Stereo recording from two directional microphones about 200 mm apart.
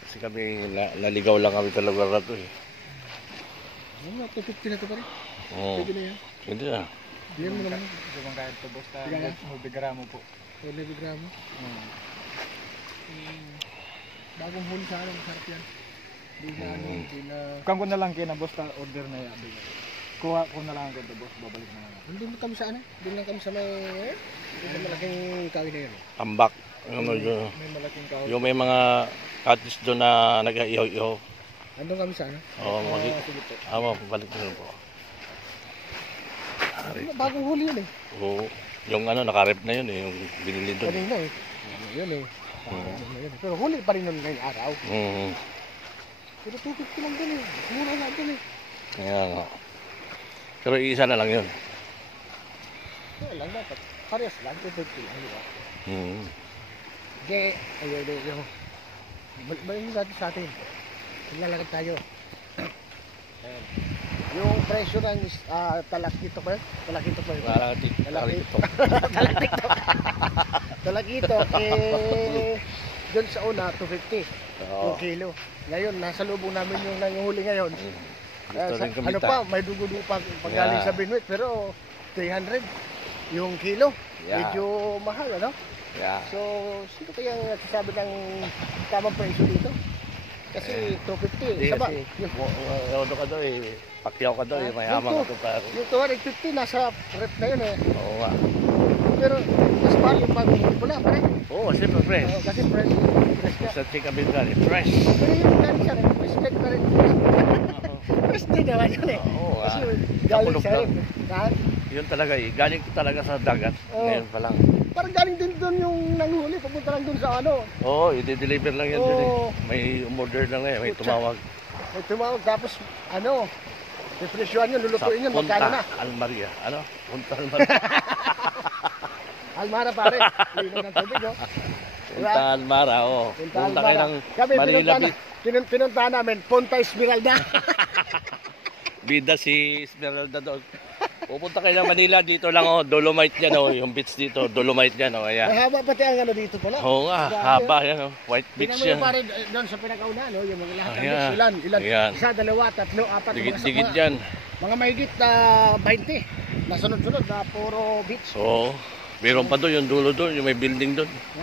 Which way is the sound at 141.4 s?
20° left (ahead or behind).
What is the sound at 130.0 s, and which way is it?
Speech, 10° left (ahead or behind).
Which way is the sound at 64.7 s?
20° left (ahead or behind).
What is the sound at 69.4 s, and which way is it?
Speech, 10° left (ahead or behind).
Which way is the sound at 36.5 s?
5° right (ahead or behind).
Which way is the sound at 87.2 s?
10° left (ahead or behind).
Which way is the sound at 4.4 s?
50° left (ahead or behind).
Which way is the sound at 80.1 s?
Centre (ahead or behind).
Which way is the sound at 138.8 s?
45° right (ahead or behind).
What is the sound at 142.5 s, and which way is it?
Speech, 5° left (ahead or behind).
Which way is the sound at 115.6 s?
10° right (ahead or behind).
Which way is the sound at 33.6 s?
5° left (ahead or behind).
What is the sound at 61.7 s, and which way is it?
Speech, 50° left (ahead or behind).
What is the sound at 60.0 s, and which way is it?
Speech, 10° left (ahead or behind).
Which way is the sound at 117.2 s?
5° right (ahead or behind).